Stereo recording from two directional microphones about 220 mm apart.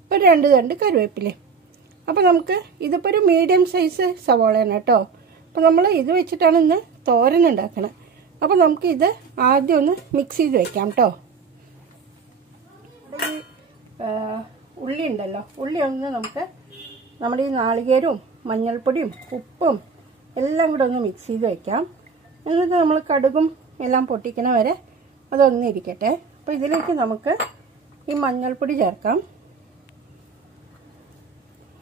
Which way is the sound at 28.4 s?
35° right (ahead or behind).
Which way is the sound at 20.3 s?
30° right (ahead or behind).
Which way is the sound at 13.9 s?
25° right (ahead or behind).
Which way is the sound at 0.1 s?
40° right (ahead or behind).